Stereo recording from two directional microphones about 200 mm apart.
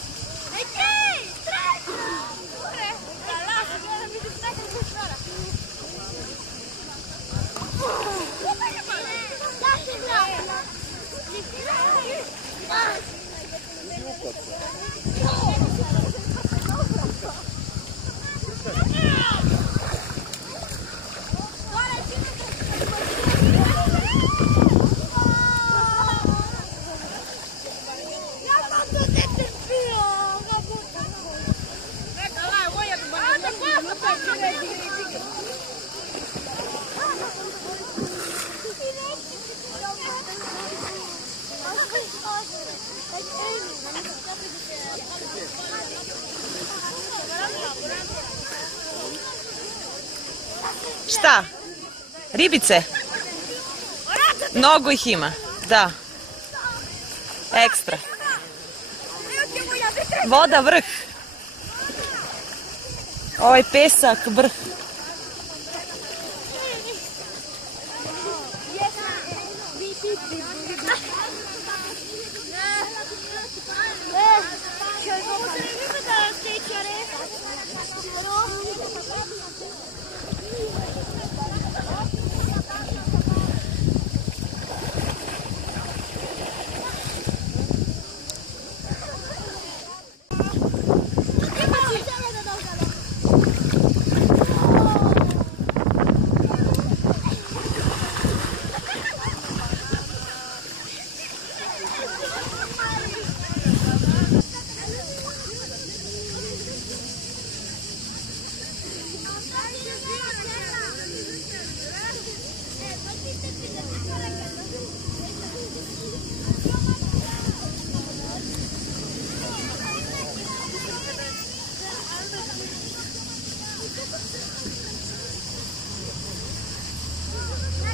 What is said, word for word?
Εκεί! Στράκι! Ωραία! Καλά, σήμερα μην την φτιάχνει τόση ώρα. Πού πήγε πάλι! Φτιάχνει γράμμα! Šta? Ribice? Mnogo ih ima, da. Ekstra. Voda vrh. Ovaj pesak vrh.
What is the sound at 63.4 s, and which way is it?
Speech, 10° left (ahead or behind).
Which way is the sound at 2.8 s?
40° left (ahead or behind).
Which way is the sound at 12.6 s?
55° left (ahead or behind).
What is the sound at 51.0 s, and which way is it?
Speech, centre (ahead or behind).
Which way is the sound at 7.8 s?
15° left (ahead or behind).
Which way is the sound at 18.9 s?
40° left (ahead or behind).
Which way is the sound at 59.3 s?
45° left (ahead or behind).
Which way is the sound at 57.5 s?
Centre (ahead or behind).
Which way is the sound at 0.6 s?
55° left (ahead or behind).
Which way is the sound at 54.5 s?
Centre (ahead or behind).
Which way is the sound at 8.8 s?
50° left (ahead or behind).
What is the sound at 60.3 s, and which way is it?
Speech, 10° right (ahead or behind).